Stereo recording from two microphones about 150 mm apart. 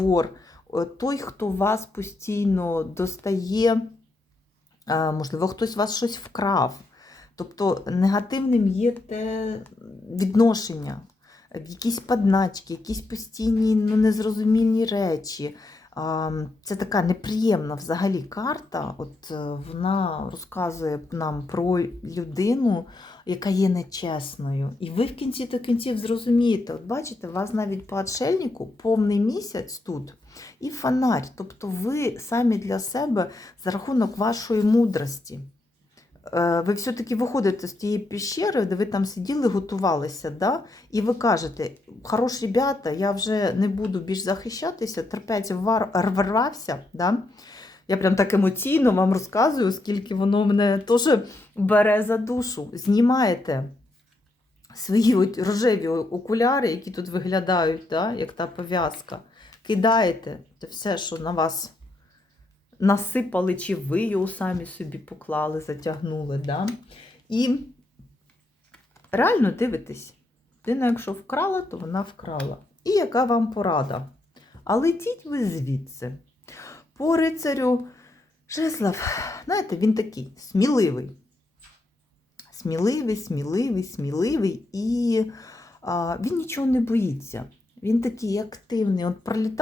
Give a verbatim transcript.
вор, той, хто вас постійно достає, можливо, хтось вас щось вкрав. Тобто негативним є те відношення, якісь подначки, якісь постійні, ну, незрозумілі речі. Це така неприємна взагалі карта. От вона розказує нам про людину, яка є нечесною. І ви в кінці до кінців зрозумієте, от бачите, у вас навіть по отшельнику повний місяць тут і фонарь. Тобто ви самі для себе за рахунок вашої мудрості. Ви все-таки виходите з тієї пещери, де ви там сиділи, готувалися, да? І ви кажете, хороші ребята, я вже не буду більш захищатися, терпець врвався, да? Я прям так емоційно вам розказую, оскільки воно мене теж бере за душу. Знімаєте свої рожеві окуляри, які тут виглядають, да? Як та пов'язка, кидаєте все, що на вас насипали, чи ви його самі собі поклали, затягнули. Да? І реально дивитесь. Людина, якщо вкрала, то вона вкрала. І яка вам порада? А летіть ви звідси. По рицарю жезлів, знаєте, він такий сміливий. Сміливий, сміливий, сміливий. І а, він нічого не боїться. Він такий активний. От пролітає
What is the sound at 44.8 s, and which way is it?
Speech, 25° left (ahead or behind).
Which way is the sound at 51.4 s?
10° left (ahead or behind).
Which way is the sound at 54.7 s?
25° left (ahead or behind).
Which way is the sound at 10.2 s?
25° left (ahead or behind).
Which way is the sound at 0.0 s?
25° left (ahead or behind).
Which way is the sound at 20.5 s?
15° left (ahead or behind).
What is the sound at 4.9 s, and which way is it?
Speech, 25° left (ahead or behind).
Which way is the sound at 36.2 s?
20° left (ahead or behind).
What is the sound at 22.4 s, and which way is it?
Speech, 25° left (ahead or behind).